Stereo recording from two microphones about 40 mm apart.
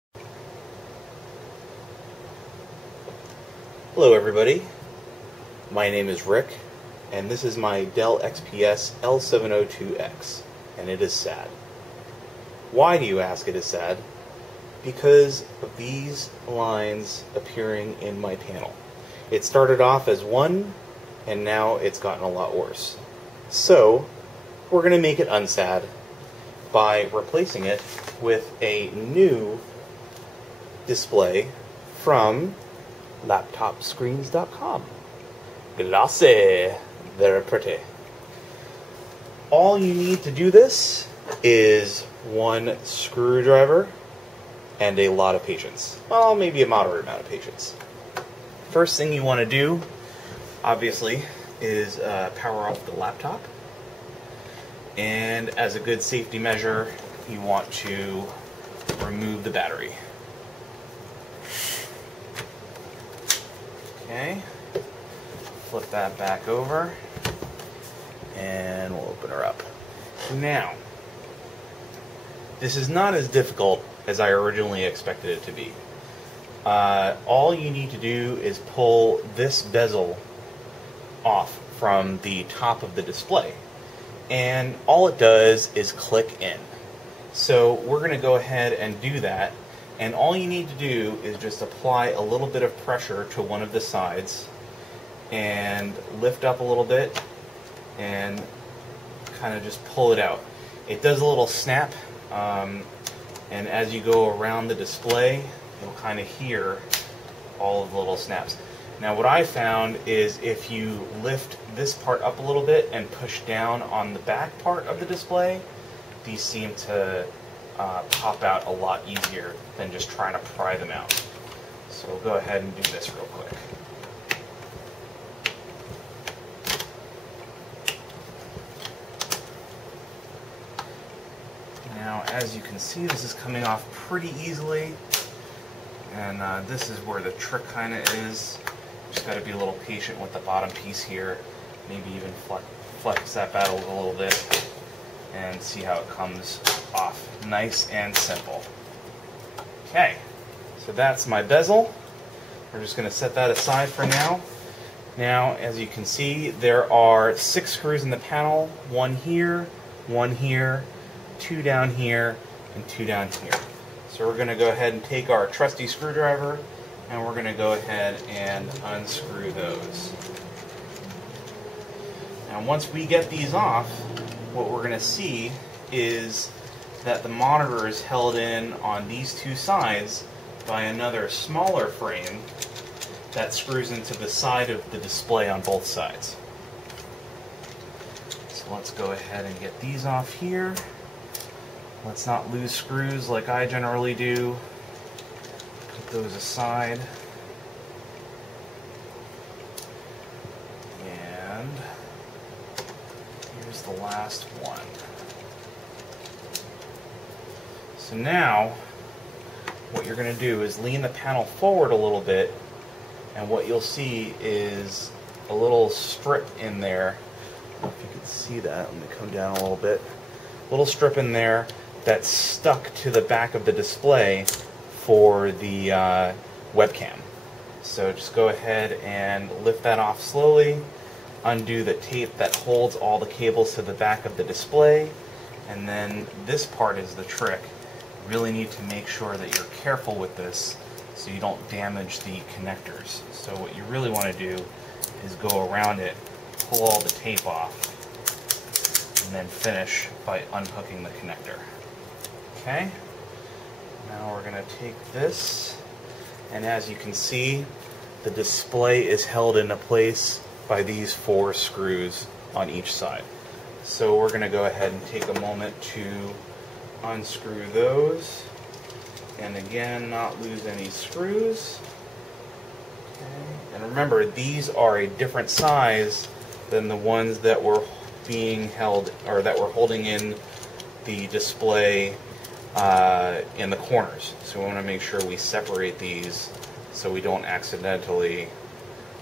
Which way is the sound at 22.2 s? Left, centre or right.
Centre.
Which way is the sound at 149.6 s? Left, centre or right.
Centre.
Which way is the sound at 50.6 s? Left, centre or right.
Right.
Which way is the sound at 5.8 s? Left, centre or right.
Centre.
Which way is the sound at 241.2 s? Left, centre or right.
Centre.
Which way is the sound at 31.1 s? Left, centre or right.
Centre.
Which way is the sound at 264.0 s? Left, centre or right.
Centre.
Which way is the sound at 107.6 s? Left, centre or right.
Centre.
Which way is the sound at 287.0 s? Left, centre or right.
Centre.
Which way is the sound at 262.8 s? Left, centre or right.
Right.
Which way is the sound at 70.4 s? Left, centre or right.
Centre.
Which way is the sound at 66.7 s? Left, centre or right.
Centre.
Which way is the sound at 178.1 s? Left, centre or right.
Centre.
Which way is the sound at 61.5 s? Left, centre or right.
Centre.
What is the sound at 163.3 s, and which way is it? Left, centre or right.
Speech, centre.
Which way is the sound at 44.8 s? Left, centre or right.
Right.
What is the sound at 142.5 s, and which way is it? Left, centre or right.
Speech, centre.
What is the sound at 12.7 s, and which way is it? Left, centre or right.
Speech, centre.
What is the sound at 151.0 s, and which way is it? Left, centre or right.
Speech, centre.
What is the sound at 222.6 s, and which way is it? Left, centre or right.
Speech, centre.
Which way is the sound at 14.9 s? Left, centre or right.
Centre.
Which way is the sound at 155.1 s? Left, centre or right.
Centre.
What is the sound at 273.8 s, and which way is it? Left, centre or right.
Speech, centre.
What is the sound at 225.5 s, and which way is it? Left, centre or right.
Speech, right.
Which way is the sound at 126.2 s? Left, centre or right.
Centre.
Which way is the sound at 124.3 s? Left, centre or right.
Centre.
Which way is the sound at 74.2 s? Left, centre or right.
Centre.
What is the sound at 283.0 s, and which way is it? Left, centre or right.
Speech, centre.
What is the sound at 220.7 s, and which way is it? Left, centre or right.
Speech, right.